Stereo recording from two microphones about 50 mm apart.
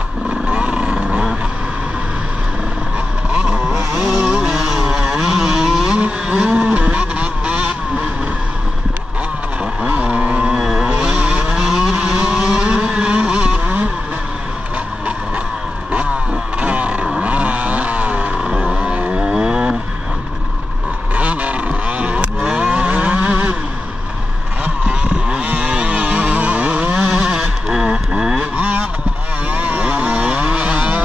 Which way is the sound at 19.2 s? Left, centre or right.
Centre.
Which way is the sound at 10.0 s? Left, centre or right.
Right.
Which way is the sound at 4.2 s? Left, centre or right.
Centre.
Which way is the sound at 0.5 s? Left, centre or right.
Right.